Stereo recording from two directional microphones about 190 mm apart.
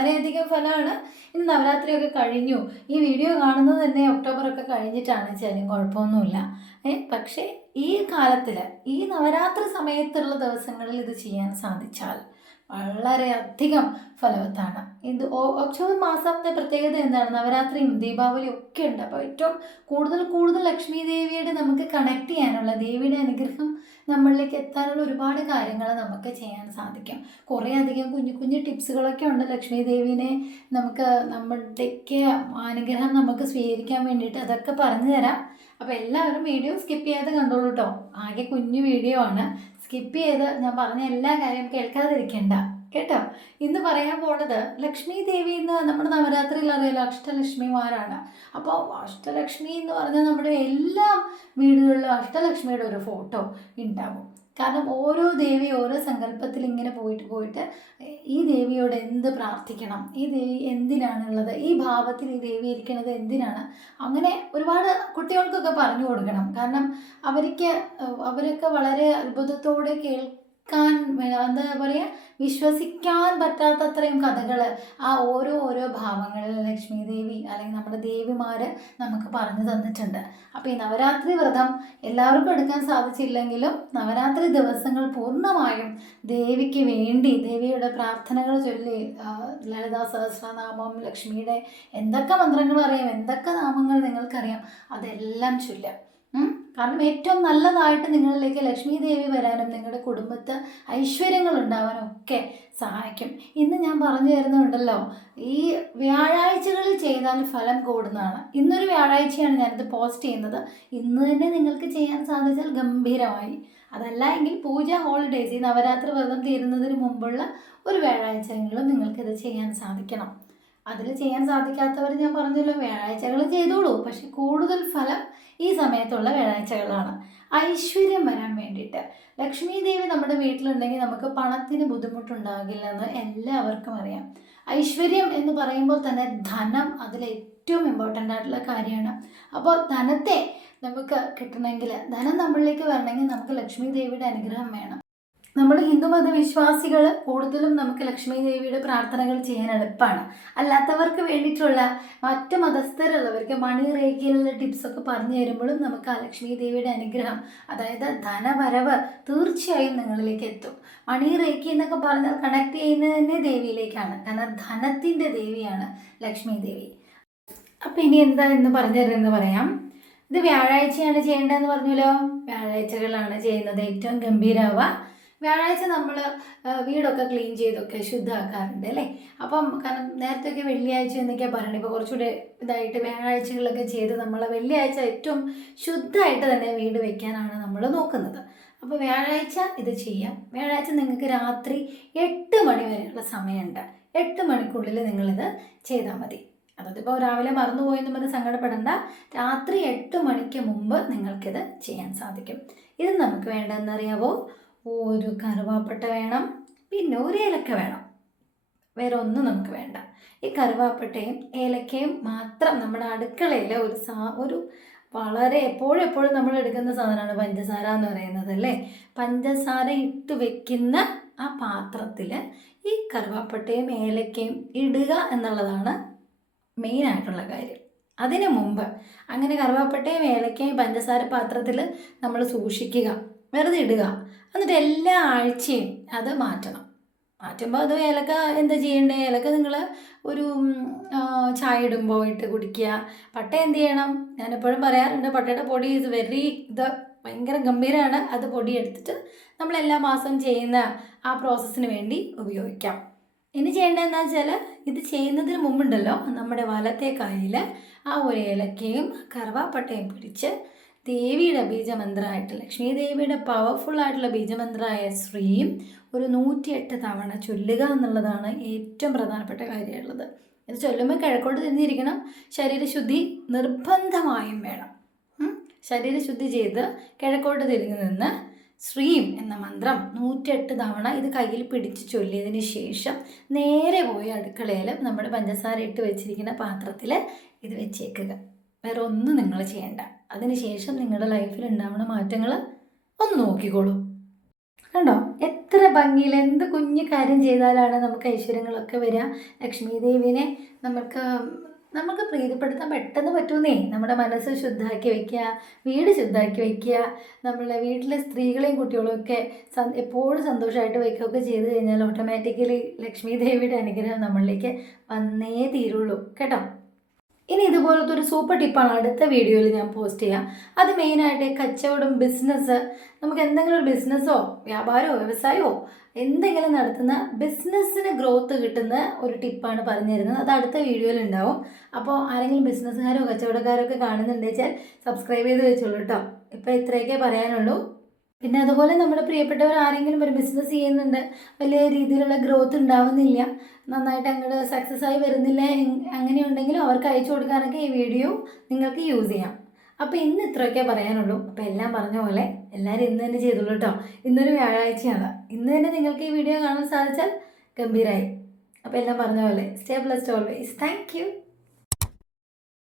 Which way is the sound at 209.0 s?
Centre (ahead or behind).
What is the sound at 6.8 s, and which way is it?
A woman's voice, 30° right (ahead or behind).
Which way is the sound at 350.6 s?
5° right (ahead or behind).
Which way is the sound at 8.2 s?
25° right (ahead or behind).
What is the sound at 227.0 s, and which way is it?
A woman's voice, 5° right (ahead or behind).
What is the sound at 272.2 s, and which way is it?
A woman's voice, centre (ahead or behind).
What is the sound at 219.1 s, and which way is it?
A woman's voice, 5° right (ahead or behind).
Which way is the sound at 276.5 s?
5° right (ahead or behind).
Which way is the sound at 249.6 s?
Centre (ahead or behind).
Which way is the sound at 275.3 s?
5° right (ahead or behind).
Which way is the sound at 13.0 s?
25° right (ahead or behind).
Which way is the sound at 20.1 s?
20° right (ahead or behind).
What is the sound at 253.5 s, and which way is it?
A woman's voice, 5° right (ahead or behind).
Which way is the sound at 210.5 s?
5° right (ahead or behind).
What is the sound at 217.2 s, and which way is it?
A woman's voice, centre (ahead or behind).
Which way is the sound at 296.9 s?
5° right (ahead or behind).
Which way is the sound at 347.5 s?
5° right (ahead or behind).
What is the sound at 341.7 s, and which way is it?
A woman's voice, 5° right (ahead or behind).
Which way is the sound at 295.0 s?
5° right (ahead or behind).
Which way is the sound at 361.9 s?
Centre (ahead or behind).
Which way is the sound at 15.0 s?
25° right (ahead or behind).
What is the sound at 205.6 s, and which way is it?
A woman's voice, 5° right (ahead or behind).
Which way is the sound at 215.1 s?
5° right (ahead or behind).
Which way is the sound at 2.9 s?
15° right (ahead or behind).